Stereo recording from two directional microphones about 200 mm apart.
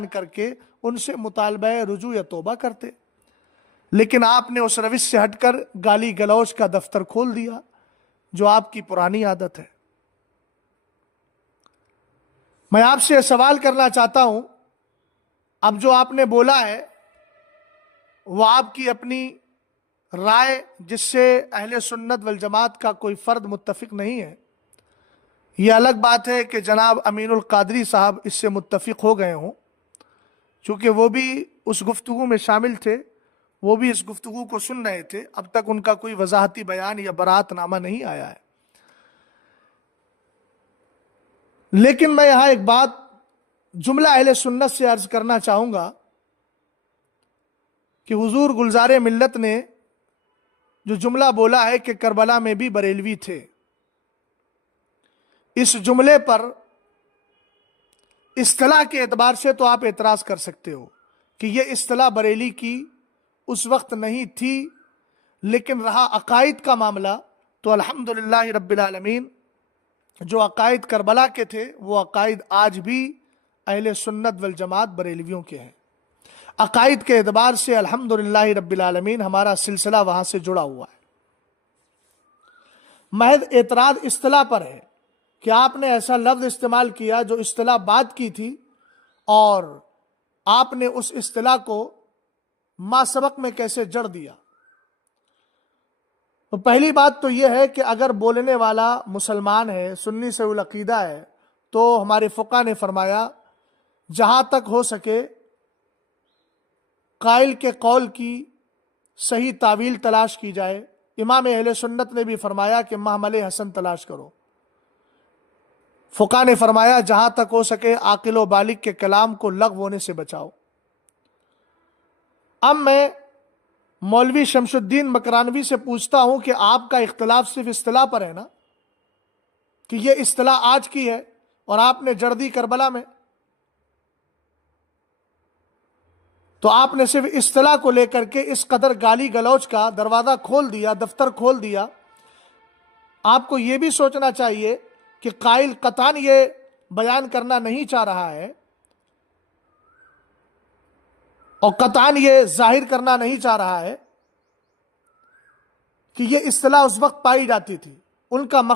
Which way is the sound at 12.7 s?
40° left (ahead or behind).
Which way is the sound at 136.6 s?
30° left (ahead or behind).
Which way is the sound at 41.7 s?
40° left (ahead or behind).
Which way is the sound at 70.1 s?
35° left (ahead or behind).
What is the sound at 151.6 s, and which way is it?
Speech, 30° left (ahead or behind).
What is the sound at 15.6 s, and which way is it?
Speech, 40° left (ahead or behind).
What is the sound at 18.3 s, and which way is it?
Speech, 40° left (ahead or behind).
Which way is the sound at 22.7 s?
35° left (ahead or behind).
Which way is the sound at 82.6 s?
35° left (ahead or behind).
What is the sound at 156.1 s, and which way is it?
Speech, 25° left (ahead or behind).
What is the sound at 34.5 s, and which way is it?
A man's voice, 45° left (ahead or behind).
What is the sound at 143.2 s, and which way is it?
A man's voice, 30° left (ahead or behind).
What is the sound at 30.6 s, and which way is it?
A man's voice, 40° left (ahead or behind).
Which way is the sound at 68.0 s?
45° left (ahead or behind).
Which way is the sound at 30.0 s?
40° left (ahead or behind).